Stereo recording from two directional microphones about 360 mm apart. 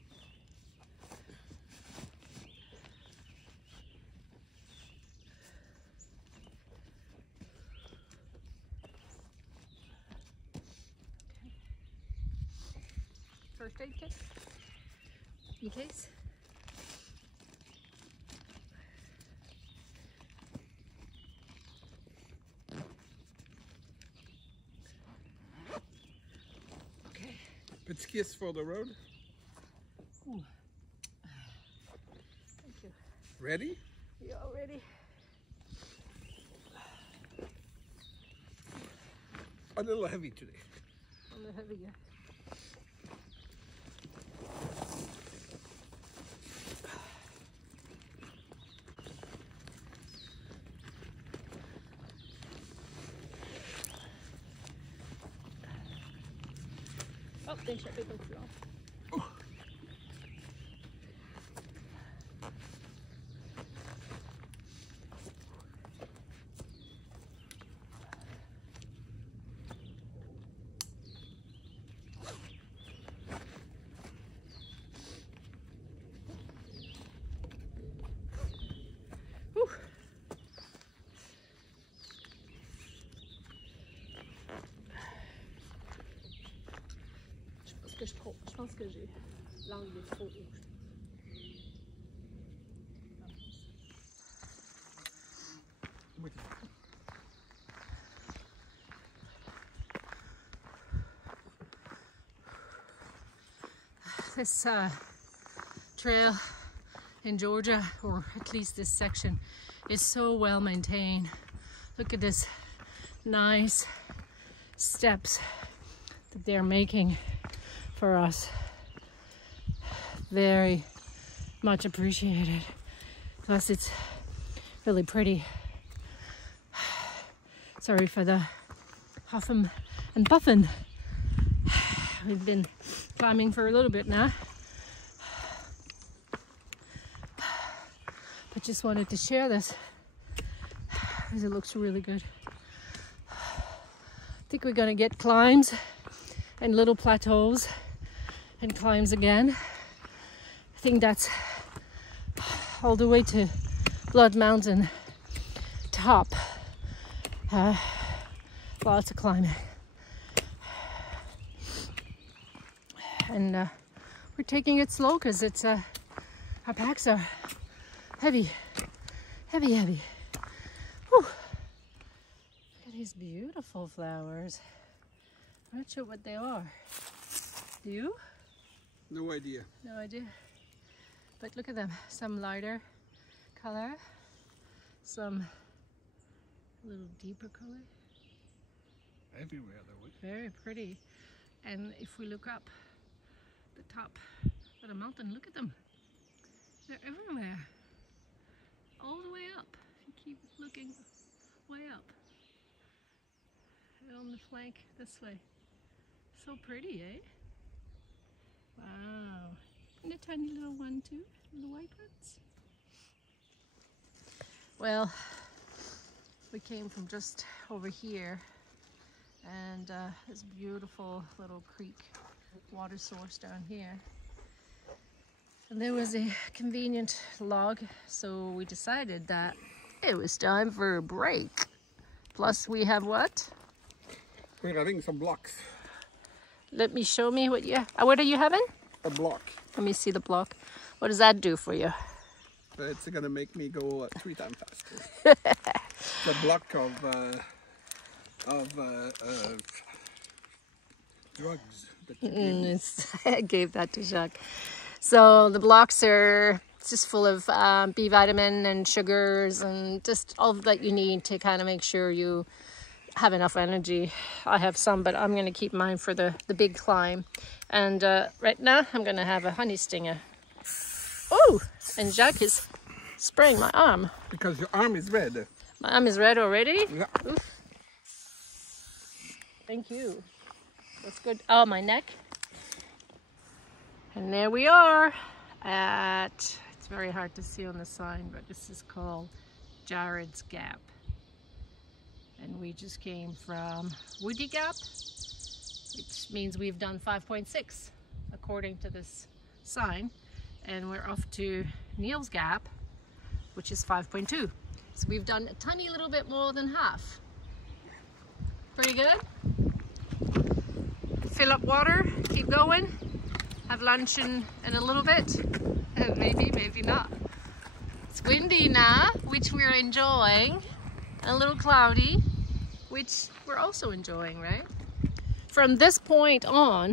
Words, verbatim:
First aid kit in case. Okay. Petit kiss for the road. Ooh. Thank you. Ready? You all ready? A little heavy today. A little heavy, yeah. Oh, den släpper jag också. Oh. Je, trop, je pense que j'ai l'angle est trop haut. Oui. This uh, trail in Georgia, or at least this section, is so well maintained. Look at this nice steps that they're making for us. Very much appreciated. Plus it's really pretty. Sorry for the huffing and puffing. We've been climbing for a little bit now, but just wanted to share this because it looks really good. I think we're gonna get climbs and little plateaus and climbs again. I think that's all the way to Blood Mountain top. Uh, lots of climbing. And uh, we're taking it slow because it's uh, our packs are heavy, heavy, heavy. Whew. Look at these beautiful flowers. I'm not sure what they are. Do you? No idea. No idea. But look at them. Some lighter color, some a little deeper color. Everywhere though. Very pretty. And if we look up the top of the mountain, look at them. They're everywhere. All the way up. If you keep looking way up. And on the flank this way. So pretty, eh? Wow. And a tiny little one too, the white ones. Well, we came from just over here, and uh, this beautiful little creek water source down here. And there was a convenient log, so we decided that it was time for a break. Plus we have what? We're having some blocks. Let me show me what you... Uh, what are you having? A block. Let me see the block. What does that do for you? It's going to make me go uh, three times faster. It's a block of, uh, of uh, uh, drugs. That you mm, I gave that to Jacques. So the blocks are just full of um, B vitamin and sugars and just all that you need to kind of make sure you have enough energy. I have some, but I'm going to keep mine for the, the big climb. And uh, right now I'm going to have a honey stinger. Oh, and Jacques is spraying my arm. Because your arm is red. My arm is red already? Yeah. Oof. Thank you. That's good. Oh, my neck. And there we are at, it's very hard to see on the sign, but this is called Jared's Gap. And we just came from Woody Gap, which means we've done five point six according to this sign. And we're off to Neil's Gap, which is five point two. So we've done a tiny little bit more than half. Pretty good. Fill up water, keep going, have lunch in, in a little bit, and maybe, maybe not. It's windy now, which we're enjoying, a little cloudy, which we're also enjoying, right? From this point on,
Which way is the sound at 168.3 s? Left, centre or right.
Left.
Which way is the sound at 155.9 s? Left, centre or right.
Centre.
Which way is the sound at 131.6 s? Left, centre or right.
Centre.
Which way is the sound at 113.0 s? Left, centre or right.
Left.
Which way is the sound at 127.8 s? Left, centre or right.
Centre.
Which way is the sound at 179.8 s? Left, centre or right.
Centre.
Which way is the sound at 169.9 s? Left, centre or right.
Left.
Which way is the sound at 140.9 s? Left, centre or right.
Centre.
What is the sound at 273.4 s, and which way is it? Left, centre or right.
Speech, left.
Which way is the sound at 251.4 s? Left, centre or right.
Left.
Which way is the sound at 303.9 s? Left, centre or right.
Centre.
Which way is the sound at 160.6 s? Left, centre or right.
Centre.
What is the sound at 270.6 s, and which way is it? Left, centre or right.
Spray, left.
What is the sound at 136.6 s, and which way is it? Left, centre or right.
Sniff, centre.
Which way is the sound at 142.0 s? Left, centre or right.
Left.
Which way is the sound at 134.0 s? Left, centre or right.
Centre.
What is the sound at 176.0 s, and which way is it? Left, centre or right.
Walk, centre.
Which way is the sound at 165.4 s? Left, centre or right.
Left.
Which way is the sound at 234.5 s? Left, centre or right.
Left.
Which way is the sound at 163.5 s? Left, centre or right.
Centre.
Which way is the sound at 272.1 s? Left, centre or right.
Centre.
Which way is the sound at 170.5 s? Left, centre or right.
Centre.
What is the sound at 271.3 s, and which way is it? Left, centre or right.
Snake, centre.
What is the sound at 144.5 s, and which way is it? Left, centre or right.
Speech, centre.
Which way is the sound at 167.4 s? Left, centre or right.
Centre.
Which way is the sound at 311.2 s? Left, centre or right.
Centre.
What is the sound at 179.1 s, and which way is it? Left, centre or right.
Speech, centre.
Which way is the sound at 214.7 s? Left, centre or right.
Centre.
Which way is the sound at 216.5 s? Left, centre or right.
Centre.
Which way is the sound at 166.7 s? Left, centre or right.
Left.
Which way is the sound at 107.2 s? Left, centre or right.
Centre.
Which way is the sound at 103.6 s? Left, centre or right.
Centre.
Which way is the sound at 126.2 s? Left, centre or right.
Centre.